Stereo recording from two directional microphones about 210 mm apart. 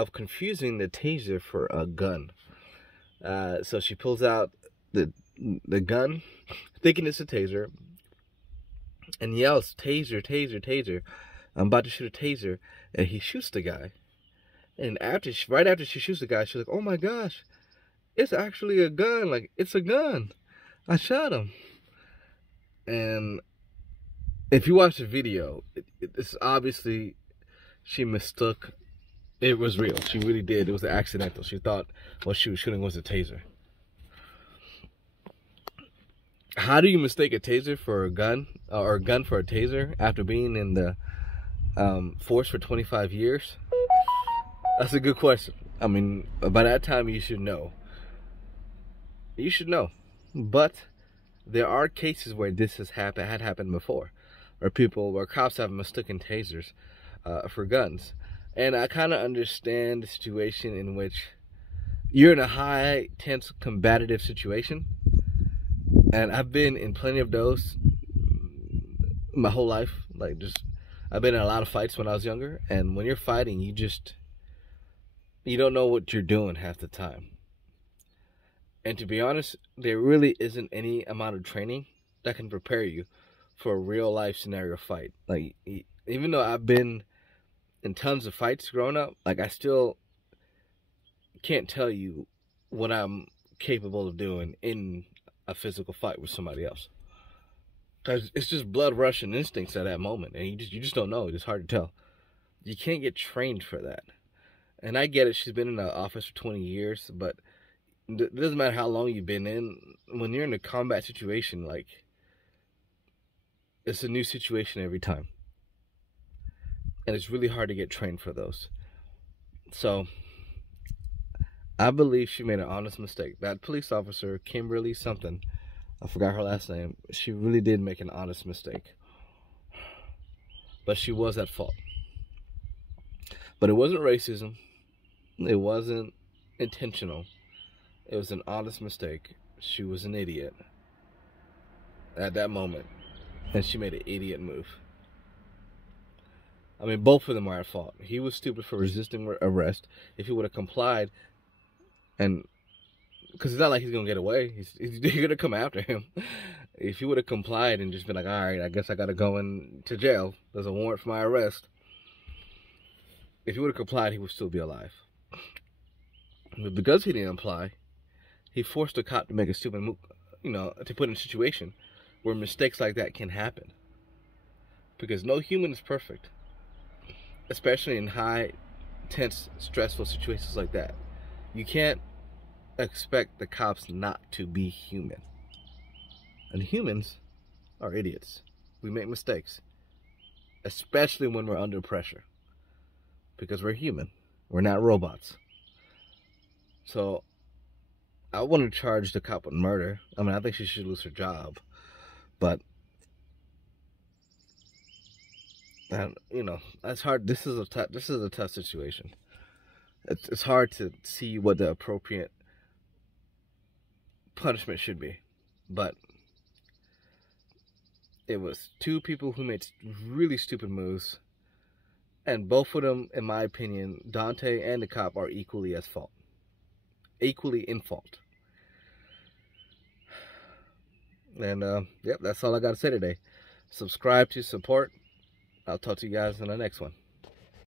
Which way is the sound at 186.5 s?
15° right (ahead or behind).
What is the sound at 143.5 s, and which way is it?
Speech, 10° right (ahead or behind).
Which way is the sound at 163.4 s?
5° right (ahead or behind).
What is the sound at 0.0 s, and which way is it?
Speech, 5° right (ahead or behind).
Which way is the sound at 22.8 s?
5° right (ahead or behind).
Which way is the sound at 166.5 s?
10° right (ahead or behind).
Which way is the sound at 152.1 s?
10° right (ahead or behind).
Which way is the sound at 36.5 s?
5° right (ahead or behind).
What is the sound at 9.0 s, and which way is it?
Speech, 5° right (ahead or behind).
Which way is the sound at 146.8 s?
10° right (ahead or behind).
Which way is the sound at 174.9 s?
5° right (ahead or behind).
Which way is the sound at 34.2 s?
10° right (ahead or behind).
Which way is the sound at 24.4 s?
5° right (ahead or behind).